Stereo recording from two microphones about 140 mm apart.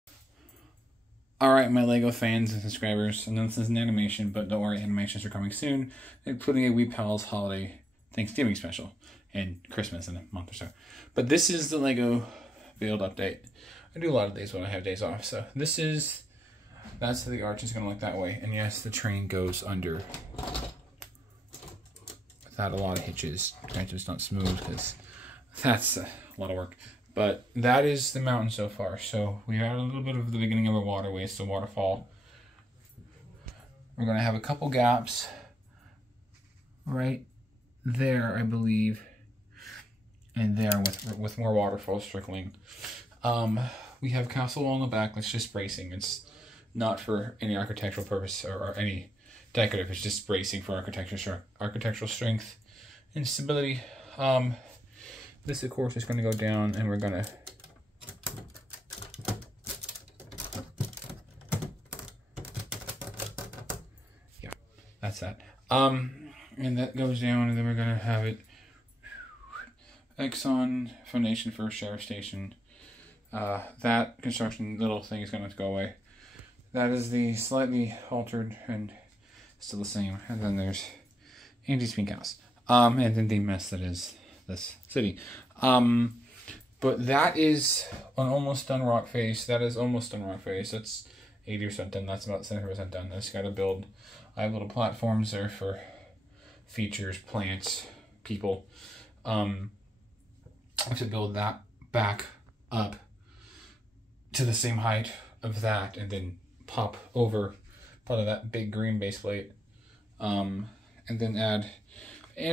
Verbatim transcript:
Alright, my LEGO fans and subscribers, I know this isn't animation, but don't worry, animations are coming soon, including a Wee Pals holiday Thanksgiving special and Christmas in a month or so. But this is the LEGO build update. I do a lot of these when I have days off, so this is, that's how the arch is going to look that way. And yes, the train goes under without a lot of hitches. Granted, it's not smooth because that's a lot of work. But that is the mountain so far. So we had a little bit of the beginning of a waterway, so waterfall. We're going to have a couple gaps right there, I believe, and there with with more waterfalls trickling. Um, we have castle wall on the back. That's just bracing. It's not for any architectural purpose or, or any decorative. It's just bracing for architectural architectural strength and stability. Um, This, of course, is going to go down, and we're going to yeah, that's that. Um, and that goes down, and then we're going to have it Exxon Foundation for Sheriff Station. Uh, that construction little thing is going to have to go away. That is the slightly altered and still the same. And then there's Angie's Pink House. Um, and then the mess that is this city. Um, but that is an almost done rock face. That is almost done rock face. That's eighty percent done. That's about seventy percent done. I just got to build. I have little platforms there for features, plants, people. Um, I have to build that back up to the same height of that and then pop over part of that big green base plate. Um, and then add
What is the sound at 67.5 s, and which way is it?
Speech, 5° left (ahead or behind).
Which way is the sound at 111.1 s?
5° left (ahead or behind).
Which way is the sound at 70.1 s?
Centre (ahead or behind).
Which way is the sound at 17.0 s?
25° right (ahead or behind).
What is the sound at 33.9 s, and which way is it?
Speech, centre (ahead or behind).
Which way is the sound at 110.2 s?
5° right (ahead or behind).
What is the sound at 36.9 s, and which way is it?
Speech, centre (ahead or behind).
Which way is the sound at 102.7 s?
5° right (ahead or behind).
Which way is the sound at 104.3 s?
5° right (ahead or behind).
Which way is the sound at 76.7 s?
20° right (ahead or behind).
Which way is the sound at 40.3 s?
10° right (ahead or behind).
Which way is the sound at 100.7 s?
10° right (ahead or behind).